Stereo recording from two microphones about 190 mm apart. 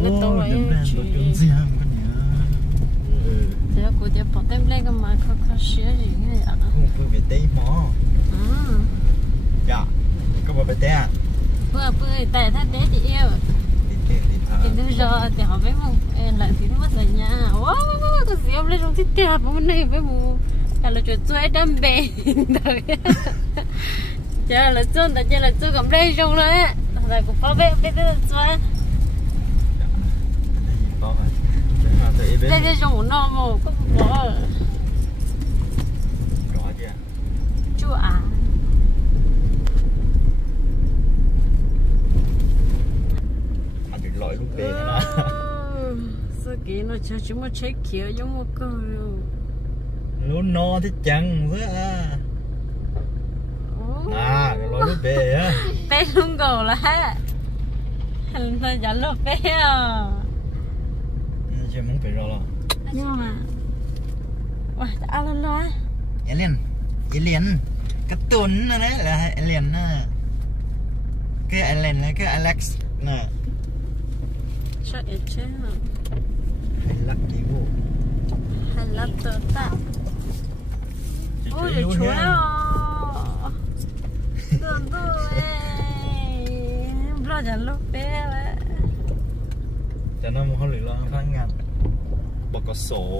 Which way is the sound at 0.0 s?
45° left (ahead or behind).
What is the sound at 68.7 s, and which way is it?
A man's voice, 55° left (ahead or behind).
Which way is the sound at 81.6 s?
15° left (ahead or behind).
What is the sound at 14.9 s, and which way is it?
Vehicle, 20° left (ahead or behind).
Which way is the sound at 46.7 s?
15° left (ahead or behind).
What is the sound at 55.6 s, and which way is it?
Speech, 15° left (ahead or behind).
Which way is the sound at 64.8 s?
25° left (ahead or behind).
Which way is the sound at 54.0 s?
55° left (ahead or behind).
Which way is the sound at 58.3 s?
35° left (ahead or behind).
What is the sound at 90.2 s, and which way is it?
A man's voice, 55° left (ahead or behind).